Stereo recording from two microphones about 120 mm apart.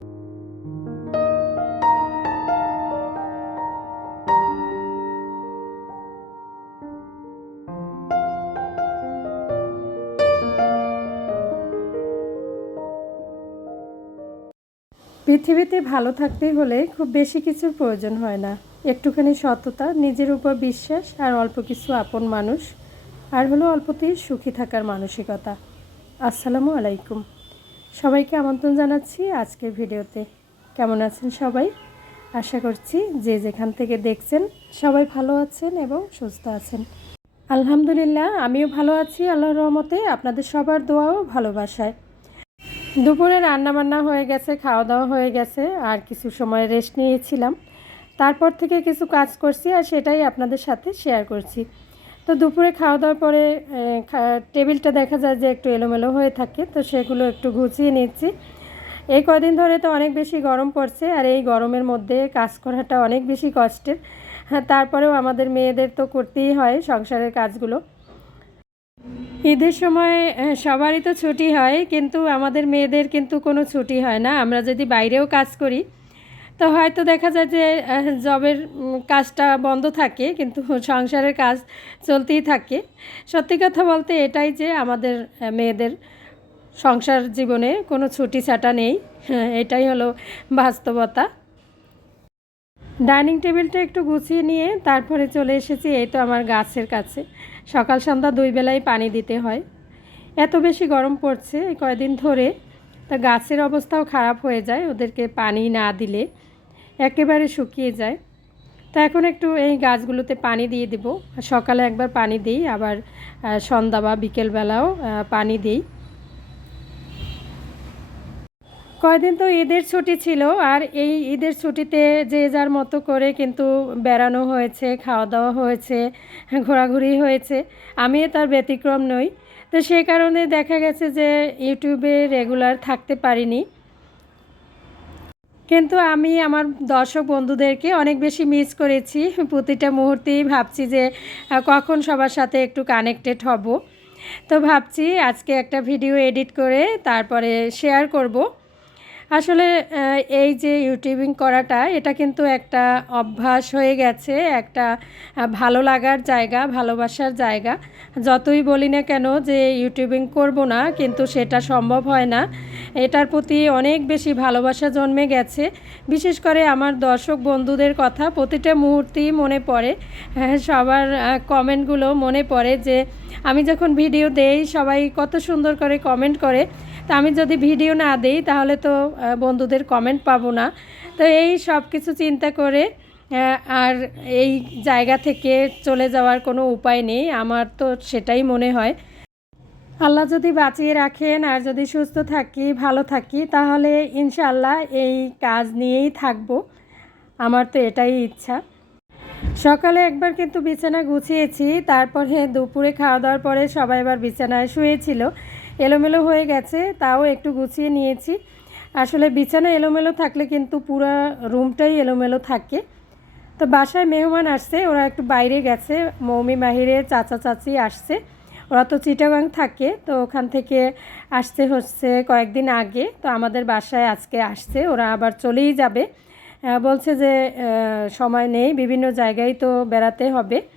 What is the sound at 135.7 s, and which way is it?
A woman's voice, 10° left (ahead or behind).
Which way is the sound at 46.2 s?
25° left (ahead or behind).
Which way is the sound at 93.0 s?
20° left (ahead or behind).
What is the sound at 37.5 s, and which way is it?
A woman's voice, 15° left (ahead or behind).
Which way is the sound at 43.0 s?
30° left (ahead or behind).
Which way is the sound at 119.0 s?
20° left (ahead or behind).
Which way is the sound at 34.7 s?
35° left (ahead or behind).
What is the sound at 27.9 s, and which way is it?
A woman's voice, 20° left (ahead or behind).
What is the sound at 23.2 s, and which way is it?
A woman's voice, 25° left (ahead or behind).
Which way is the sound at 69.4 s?
20° left (ahead or behind).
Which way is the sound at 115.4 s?
10° left (ahead or behind).